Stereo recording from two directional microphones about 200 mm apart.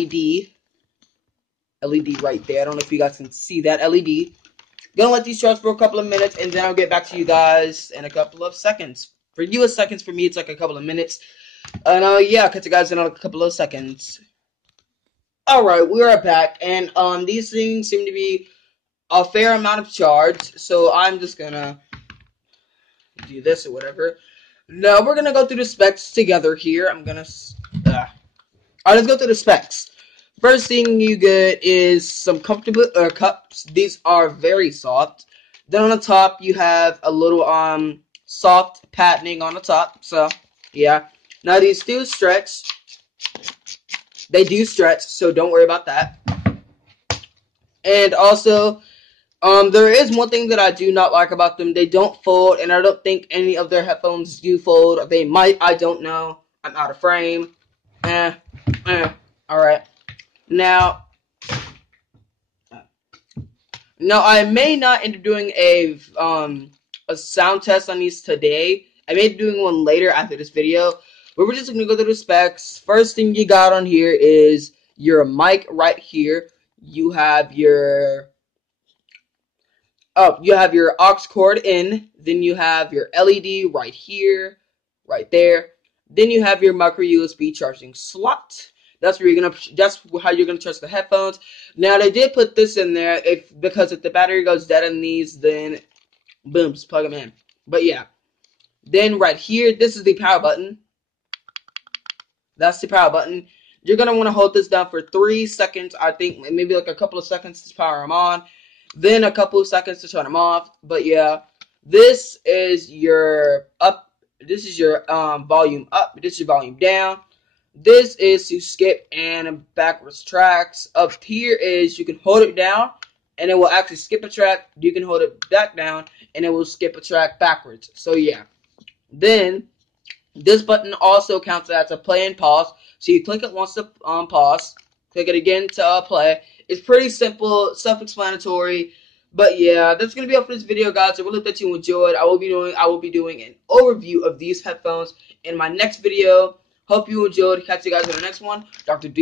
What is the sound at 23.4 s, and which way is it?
Speech, centre (ahead or behind).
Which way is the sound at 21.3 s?
5° left (ahead or behind).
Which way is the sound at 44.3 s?
Centre (ahead or behind).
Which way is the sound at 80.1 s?
Centre (ahead or behind).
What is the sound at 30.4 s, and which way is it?
Speech, centre (ahead or behind).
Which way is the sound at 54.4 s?
5° left (ahead or behind).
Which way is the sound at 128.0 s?
Centre (ahead or behind).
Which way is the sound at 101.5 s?
30° right (ahead or behind).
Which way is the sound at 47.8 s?
5° left (ahead or behind).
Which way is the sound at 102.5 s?
Centre (ahead or behind).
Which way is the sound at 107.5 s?
5° left (ahead or behind).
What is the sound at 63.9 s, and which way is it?
Speech, centre (ahead or behind).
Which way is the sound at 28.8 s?
Centre (ahead or behind).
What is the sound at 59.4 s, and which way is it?
Clicking, 5° left (ahead or behind).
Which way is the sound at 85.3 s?
Centre (ahead or behind).